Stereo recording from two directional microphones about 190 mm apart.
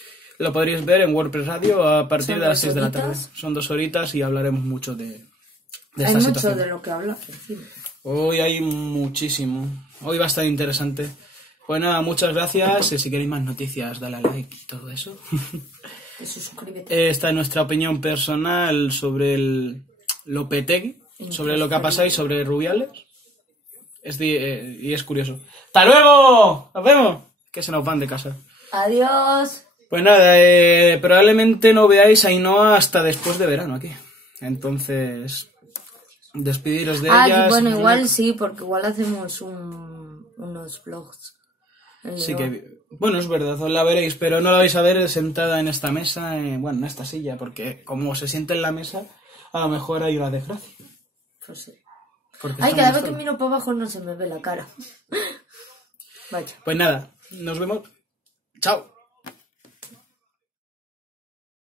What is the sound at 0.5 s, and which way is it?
Speech, 10° left (ahead or behind).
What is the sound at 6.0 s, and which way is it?
Speech, 15° right (ahead or behind).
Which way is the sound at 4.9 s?
5° left (ahead or behind).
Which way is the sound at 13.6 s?
5° right (ahead or behind).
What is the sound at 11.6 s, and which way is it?
Speech, 10° left (ahead or behind).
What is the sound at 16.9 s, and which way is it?
Speech, 10° left (ahead or behind).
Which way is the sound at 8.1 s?
Centre (ahead or behind).